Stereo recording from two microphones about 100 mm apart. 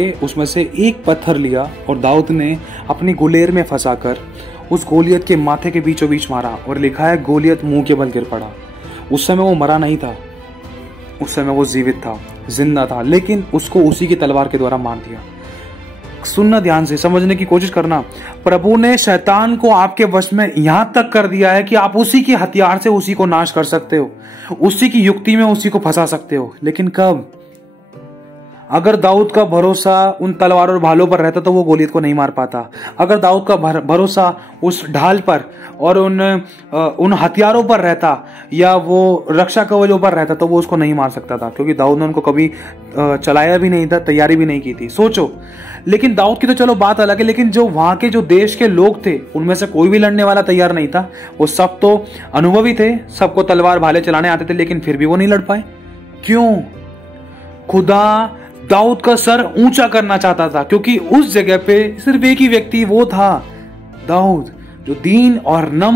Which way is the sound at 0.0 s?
70° right (ahead or behind).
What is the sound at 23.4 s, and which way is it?
Speech, 35° right (ahead or behind).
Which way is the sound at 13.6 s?
50° right (ahead or behind).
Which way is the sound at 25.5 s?
40° right (ahead or behind).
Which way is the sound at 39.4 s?
25° right (ahead or behind).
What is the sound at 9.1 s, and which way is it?
Speech, 75° right (ahead or behind).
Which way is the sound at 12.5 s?
45° right (ahead or behind).